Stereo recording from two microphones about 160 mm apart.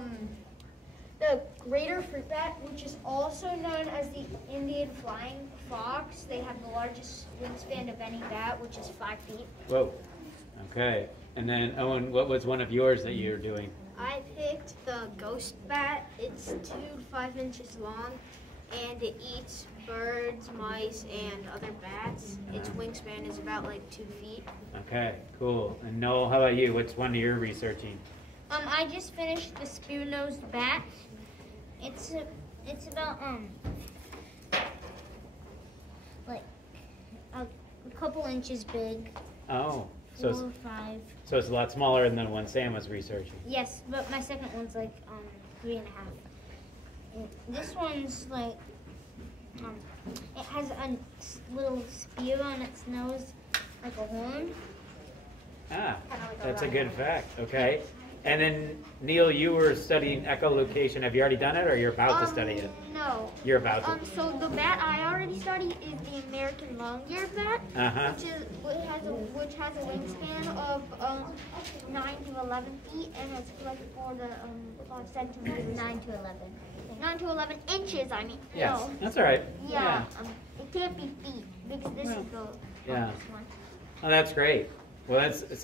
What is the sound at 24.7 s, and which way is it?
Speech, 50° left (ahead or behind).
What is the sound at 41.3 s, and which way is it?
Speech, 60° left (ahead or behind).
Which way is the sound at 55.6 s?
65° left (ahead or behind).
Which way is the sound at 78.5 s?
70° left (ahead or behind).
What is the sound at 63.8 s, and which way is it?
A woman's voice, 10° right (ahead or behind).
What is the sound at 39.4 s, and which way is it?
Speech, 60° left (ahead or behind).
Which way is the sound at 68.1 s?
20° right (ahead or behind).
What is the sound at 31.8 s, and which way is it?
A woman's voice, 5° right (ahead or behind).